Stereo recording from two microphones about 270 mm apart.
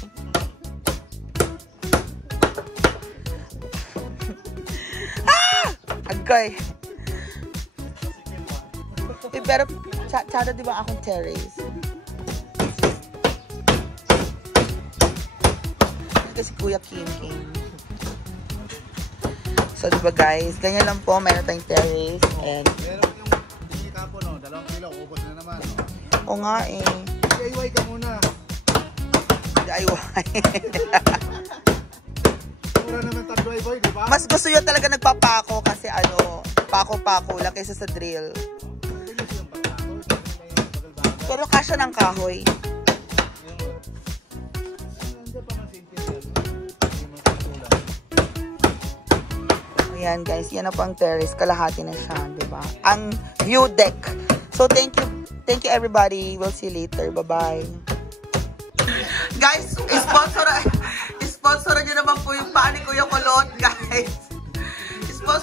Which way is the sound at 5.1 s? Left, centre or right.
Centre.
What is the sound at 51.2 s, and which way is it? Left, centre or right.
Speech, centre.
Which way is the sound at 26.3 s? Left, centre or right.
Centre.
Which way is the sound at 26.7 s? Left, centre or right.
Centre.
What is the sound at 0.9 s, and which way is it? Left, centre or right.
Music, centre.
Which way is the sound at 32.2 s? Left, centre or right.
Centre.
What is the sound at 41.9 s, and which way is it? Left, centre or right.
Speech, centre.